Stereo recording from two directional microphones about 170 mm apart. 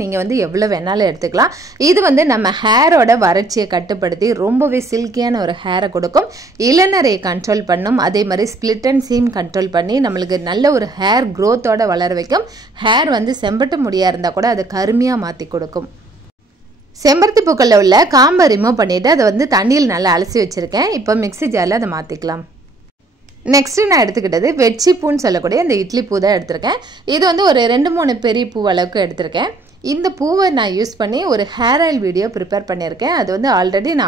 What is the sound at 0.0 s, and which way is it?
A woman's voice, 15° right (ahead or behind).